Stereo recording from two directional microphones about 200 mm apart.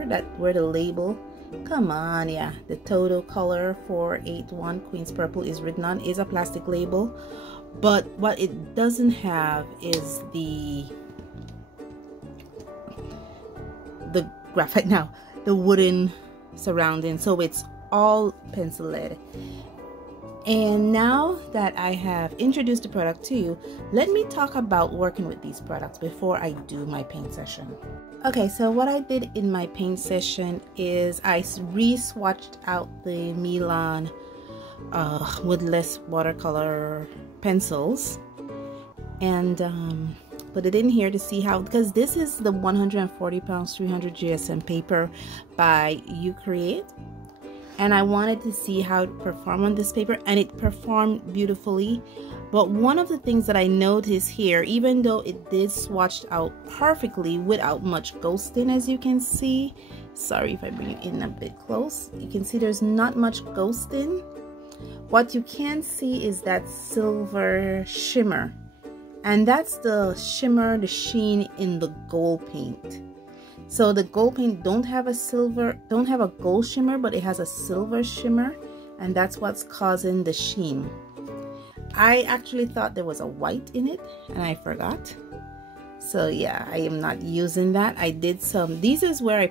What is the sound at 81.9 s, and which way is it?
A woman's voice, 25° right (ahead or behind).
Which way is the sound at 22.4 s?
35° right (ahead or behind).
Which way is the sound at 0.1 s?
20° right (ahead or behind).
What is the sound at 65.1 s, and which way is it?
Speech, 15° right (ahead or behind).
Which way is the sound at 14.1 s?
20° right (ahead or behind).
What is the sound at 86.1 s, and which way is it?
A woman's voice, 20° right (ahead or behind).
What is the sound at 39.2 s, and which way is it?
A woman's voice, 30° right (ahead or behind).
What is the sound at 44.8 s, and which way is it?
Speech, 35° right (ahead or behind).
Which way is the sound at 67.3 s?
15° right (ahead or behind).